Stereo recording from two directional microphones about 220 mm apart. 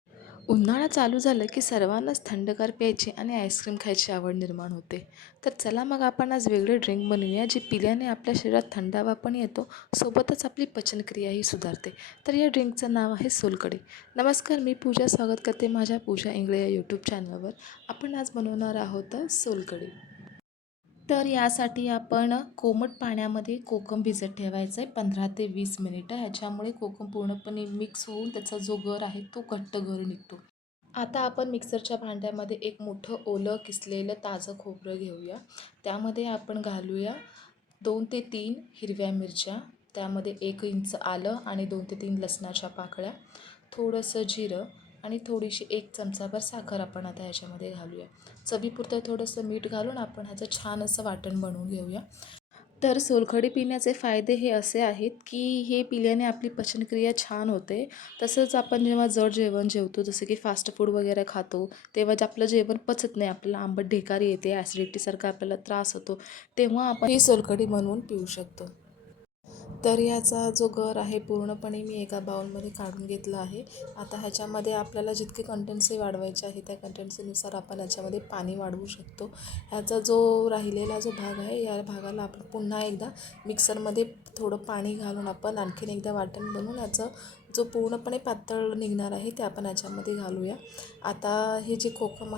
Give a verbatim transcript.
उन्हाळा चालू झालं की सर्वांनाच थंडगार प्यायची आणि आईस्क्रीम खायची आवड निर्माण होते. तर चला मग आपण आज वेगळे ड्रिंक बनवूया जे पिल्याने आपल्या शरीरात थंडावा पण येतो, सोबतच आपली पचनक्रियाही सुधारते. तर या ड्रिंकचं नाव आहे सोलकढी. नमस्कार, मी पूजा स्वागत करते माझ्या पूजा इंगळे या यूट्यूब चॅनलवर. आपण आज बनवणार आहोत सोलकढी. तर यासाठी आपण कोमट पाण्यामध्ये कोकम भिजत ठेवायचं आहे पंधरा ते वीस मिनिटं. ह्याच्यामुळे कोकम पूर्णपणे मिक्स होऊन त्याचा जो गर आहे तो घट्ट गर निघतो. आता आपण मिक्सरच्या भांड्यामध्ये एक मोठं ओलं किसलेलं ताजं खोबरं घेऊया. त्यामध्ये आपण घालूया दोन ते तीन हिरव्या मिरच्या, त्यामध्ये एक इंच आलं आणि दोन ते तीन लसणाच्या पाकळ्या, थोडंसं जिरं आणि थोडीशी एक चमचाभर साखर आपण आता ह्याच्यामध्ये घालूया. चवीपुरतं थोडंसं मीठ घालून आपण ह्याचं छान असं वाटण बनवून घेऊया. तर सोलकढी पिण्याचे फायदे हे असे आहेत की हे पिल्याने आपली पचनक्रिया छान होते. तसंच आपण जेव्हा जड जेवण जेवतो, जसं की फास्ट फूड वगैरे खातो, तेव्हा जे आपलं जेवण पचत नाही, आपल्याला आंबट ढेकारी येते, ॲसिडिटीसारखा आपल्याला त्रास होतो, तेव्हा आपण ही सोलकढी बनवून पिऊ शकतो. तर याचा जो गर आहे पूर्णपणे मी एका बाउलमध्ये काढून घेतला आहे. आता ह्याच्यामध्ये आपल्याला जितके कंटेन्सी वाढवायचे आहे त्या कंटेन्सीनुसार आपण ह्याच्यामध्ये पाणी वाढवू शकतो. ह्याचा जो राहिलेला जो भाग आहे या भागाला आपण पुन्हा एकदा मिक्सरमध्ये थोडं पाणी घालून आपण आणखीन एकदा वाटण बनवून ह्याचं जो पूर्णपणे पातळ निघणार आहे ते आपण ह्याच्यामध्ये घालूया. आता हे जे कोकम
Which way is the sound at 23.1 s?
35° left (ahead or behind).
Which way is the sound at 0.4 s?
40° left (ahead or behind).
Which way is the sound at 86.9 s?
5° left (ahead or behind).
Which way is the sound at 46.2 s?
25° left (ahead or behind).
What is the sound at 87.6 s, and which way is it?
A woman's voice, 25° left (ahead or behind).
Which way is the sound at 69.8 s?
35° left (ahead or behind).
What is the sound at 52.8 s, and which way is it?
A woman's voice, 30° left (ahead or behind).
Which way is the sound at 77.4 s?
25° left (ahead or behind).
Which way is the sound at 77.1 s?
10° left (ahead or behind).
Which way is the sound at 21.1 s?
35° left (ahead or behind).